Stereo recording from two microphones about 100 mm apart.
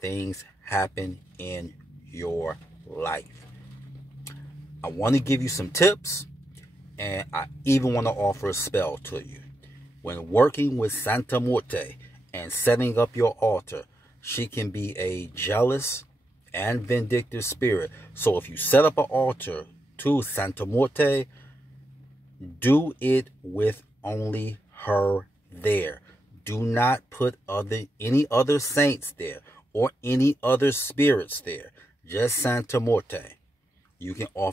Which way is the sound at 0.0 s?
30° left (ahead or behind).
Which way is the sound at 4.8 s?
25° left (ahead or behind).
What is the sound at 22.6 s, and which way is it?
Speech, 20° left (ahead or behind).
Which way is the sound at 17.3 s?
25° left (ahead or behind).